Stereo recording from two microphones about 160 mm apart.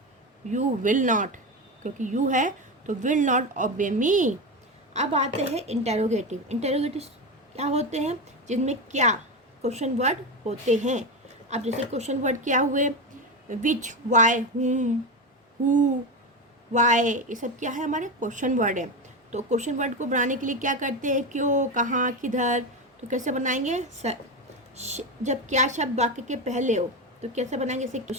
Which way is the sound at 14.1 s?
50° right (ahead or behind).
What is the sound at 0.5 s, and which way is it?
A woman's voice, 50° right (ahead or behind).